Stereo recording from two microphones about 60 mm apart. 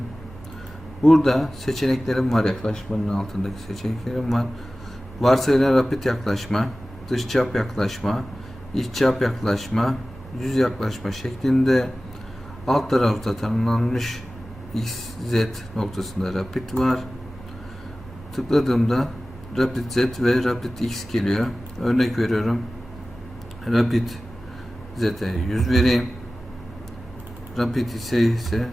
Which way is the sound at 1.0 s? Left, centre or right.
Centre.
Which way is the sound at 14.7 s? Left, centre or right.
Centre.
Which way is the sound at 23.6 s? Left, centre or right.
Centre.